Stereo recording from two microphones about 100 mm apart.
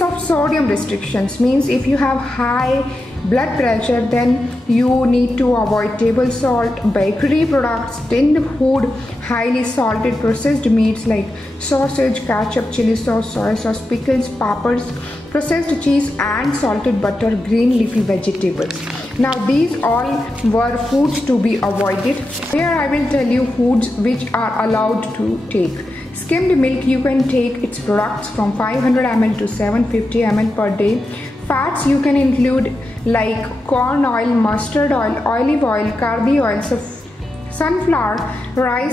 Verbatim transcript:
of sodium restrictions means if you have high blood pressure, then you need to avoid table salt, bakery products, tinned food, highly salted processed meats like sausage, ketchup, chili sauce, soy sauce, pickles, peppers, processed cheese and salted butter, green leafy vegetables. Now these all were foods to be avoided. Here I will tell you foods which are allowed to take. Skimmed milk, you can take its products from five hundred milliliters to seven hundred fifty milliliters per day. Fats you can include like corn oil, mustard oil, olive oil, cardi oil, sunflower, rice,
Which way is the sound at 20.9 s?
Centre (ahead or behind).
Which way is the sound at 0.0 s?
20° left (ahead or behind).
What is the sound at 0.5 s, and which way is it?
A woman's voice, 10° left (ahead or behind).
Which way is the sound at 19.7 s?
20° left (ahead or behind).